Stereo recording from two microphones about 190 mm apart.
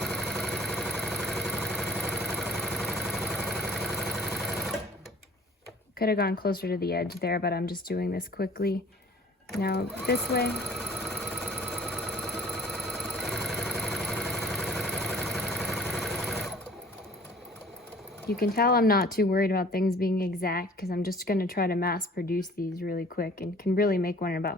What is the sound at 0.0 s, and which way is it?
Vehicle, centre (ahead or behind).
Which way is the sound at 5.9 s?
50° left (ahead or behind).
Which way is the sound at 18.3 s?
55° left (ahead or behind).